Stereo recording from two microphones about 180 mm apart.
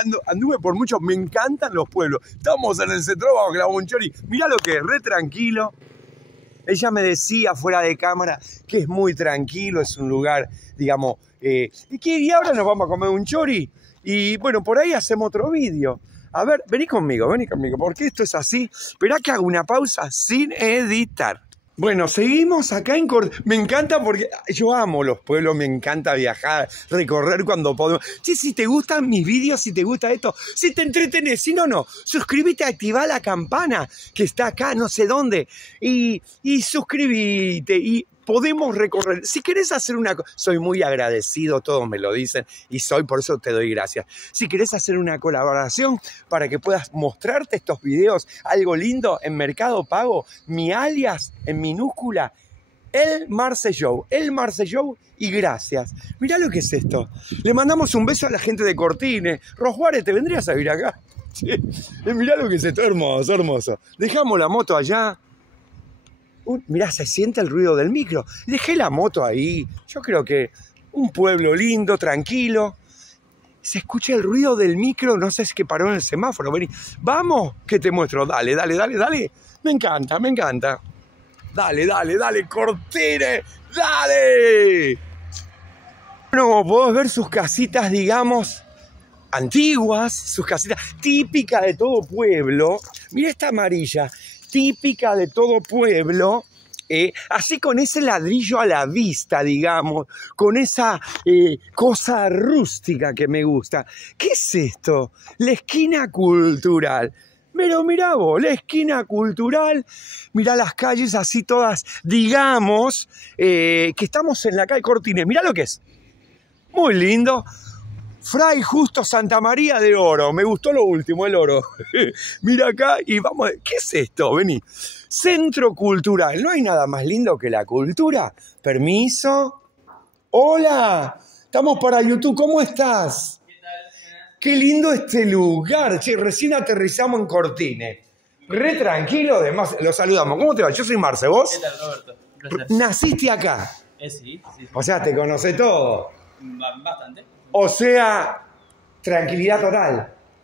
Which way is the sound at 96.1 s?
20° right (ahead or behind).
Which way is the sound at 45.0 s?
40° left (ahead or behind).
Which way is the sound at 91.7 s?
15° left (ahead or behind).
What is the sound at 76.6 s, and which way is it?
Speech, 15° left (ahead or behind).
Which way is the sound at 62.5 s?
55° right (ahead or behind).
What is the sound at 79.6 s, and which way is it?
Speech, 25° right (ahead or behind).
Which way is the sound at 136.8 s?
70° right (ahead or behind).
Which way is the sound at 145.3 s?
60° left (ahead or behind).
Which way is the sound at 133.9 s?
20° right (ahead or behind).